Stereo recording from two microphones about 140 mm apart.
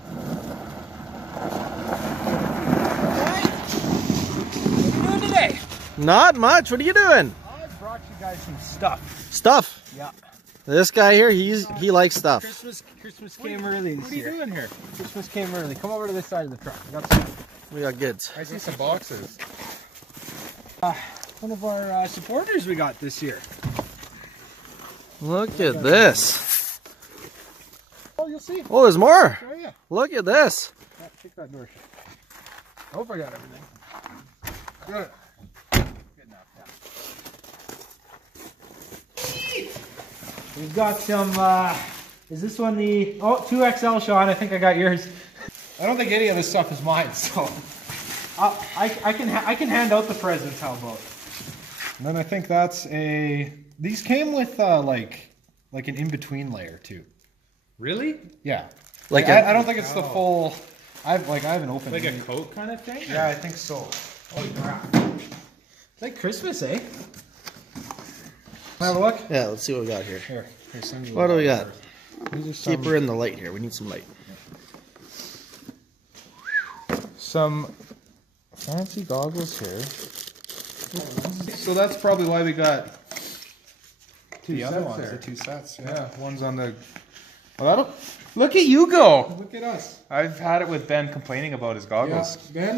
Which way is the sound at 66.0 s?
25° right (ahead or behind).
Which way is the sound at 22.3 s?
90° left.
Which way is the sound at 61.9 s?
80° left.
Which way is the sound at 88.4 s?
55° left (ahead or behind).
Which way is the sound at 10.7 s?
25° right (ahead or behind).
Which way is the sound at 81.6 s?
90° left.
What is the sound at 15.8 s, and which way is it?
Speech, 5° left (ahead or behind).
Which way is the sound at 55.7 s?
90° right.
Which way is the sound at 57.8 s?
85° left.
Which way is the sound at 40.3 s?
5° right (ahead or behind).